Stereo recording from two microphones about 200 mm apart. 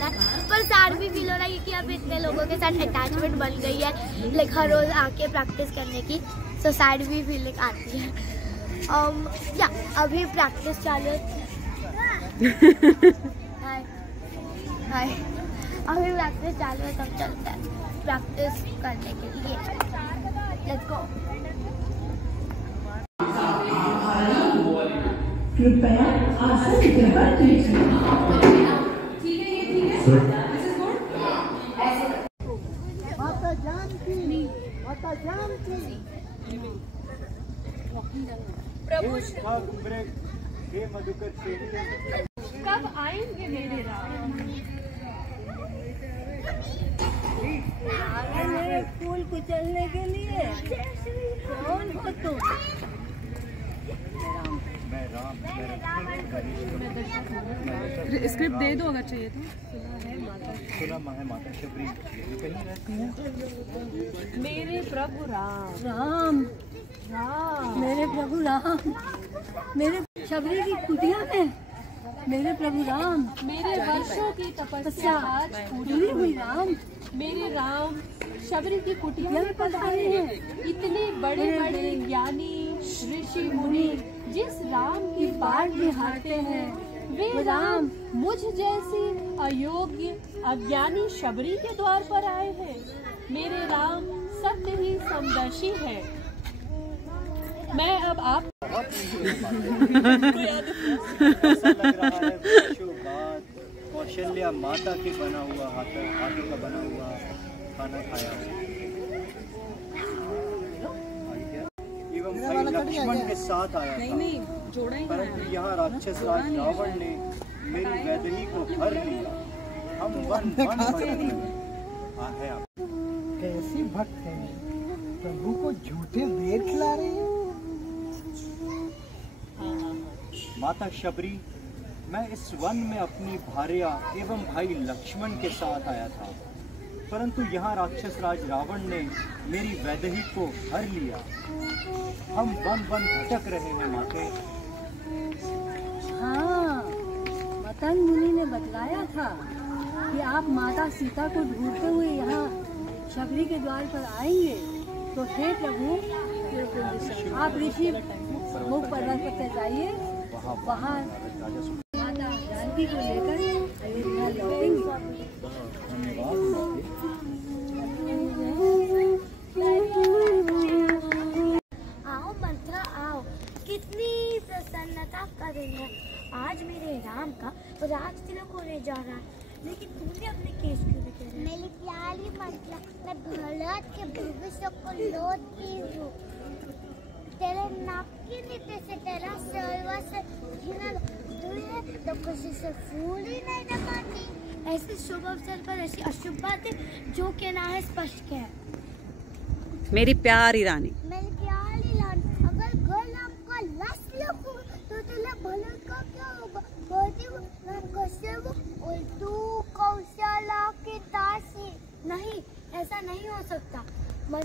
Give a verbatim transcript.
पर सैड भी फील हो रहा है क्योंकि अब इतने लोगों के साथ अटैचमेंट बन गई है, लाइक हर रोज आके प्रैक्टिस करने की, सो सैड भी फीलिंग आती है। um, या अभी प्रैक्टिस चालू हाय हाय अभी प्रैक्टिस चालू है, सब चलता है प्रैक्टिस करने के लिए। Let's go. कृपया आसन ग्रहण कीजिए। ठीक है, ये ठीक है। This is good. ऐसे माता जानकी, माता जानकी। प्रभु हे मधुकर से कब आएंगे मेरे राम? फूल कुचलने के लिए कौन हो तुम? स्क्रिप्ट दे दो अगर चाहिए तो। सुना है माता शबरी मेरे प्रभु राम राम राम मेरे प्रभु राम मेरे शबरी की कुटिया में मेरे प्रभु राम मेरे वर्षों की तपस्या आज पूरी हुई राम। मेरे राम शबरी की कुटिया में पधारे हैं। इतने बड़े बड़े ज्ञानी ऋषि मुनि जिस राम की बाट निहारते हैं, वे राम मुझ जैसी अयोग्य अज्ञानी शबरी के द्वार पर आए हैं। मेरे राम सत्य ही समदर्शी है। मैं अब आप ऐसा लग रहा है कौशल्या माता के बना हुआ हाथों हाथों का बना हुआ खाना खाया एवं भाई लक्ष्मण के साथ आया था, परंतु यहाँ राक्षस राज रावण ने मेरी वैदेही को भर लिया। हम वन वन है। कैसी भक्त है, प्रभु को झूठे बेर खिला रही है। माता शबरी, मैं इस वन में अपनी भार्या एवं भाई लक्ष्मण के साथ आया था, परंतु यहाँ राक्षस राज रावण ने मेरी वैदेही को हर लिया। हम वन वन भटक रहे हैं माते। हाँ, मतंग मुनि ने बतलाया था कि आप माता सीता को ढूंढते हुए यहाँ शबरी के द्वार पर आएंगे, तो हे प्रभु आप ऋषि मुख पर्वत पर जाइए, वहाँ माता जानकी को लेकर अयोध्या लौटेंगे। आओ मंत्रा आओ, कितनी प्रसन्नता कर रही है। आज मेरे राम का राज तिलक होने जा रहा है, लेकिन तुमने अपने केस क्यों नहीं किया? मेरी प्यारी मंत्रा, मैं भारत के भविष्य को लौटती हूँ। तेरे नाक की नीति से तेरा सर्वस्व घिना तो खुशी से फूल ही नहीं लगाती। ऐसे शुभ अवसर पर ऐसी अशुभ बातें जो कहना है स्पष्ट क्या है। मेरी प्यारी रानी, मेरी प्यारी रानी, अगर घर आपका लस लगो तो तेरा भला का क्या होगा? और तू कौशल्या की दासी। नहीं, ऐसा नहीं हो सकता।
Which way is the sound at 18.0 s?
5° right (ahead or behind).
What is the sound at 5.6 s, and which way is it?
Speech, 30° left (ahead or behind).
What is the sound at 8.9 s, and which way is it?
A woman's voice, 10° left (ahead or behind).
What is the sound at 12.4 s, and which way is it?
Speech, 5° left (ahead or behind).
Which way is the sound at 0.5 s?
Centre (ahead or behind).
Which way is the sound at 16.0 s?
Centre (ahead or behind).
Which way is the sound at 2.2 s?
Centre (ahead or behind).